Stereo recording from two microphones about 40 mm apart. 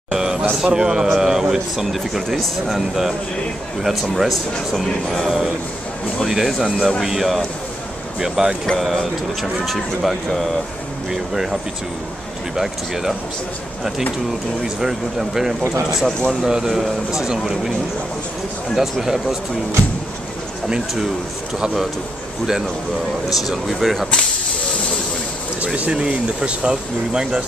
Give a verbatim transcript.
Uh, last year uh, with some difficulties, and uh, we had some rest, some uh, good holidays, and uh, we uh, we are back uh, to the championship. We're back. Uh, we're very happy to, to be back together. I think to, to it's very good and very important to start well uh, the, the season with a winning, and that will help us to. I mean to to have a to good end of uh, the season. We're very happy for this, uh, for this winning. Especially in the first half, you remind us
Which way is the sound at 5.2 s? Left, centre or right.
Centre.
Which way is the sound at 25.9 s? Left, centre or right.
Right.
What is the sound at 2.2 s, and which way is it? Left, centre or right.
Speech, centre.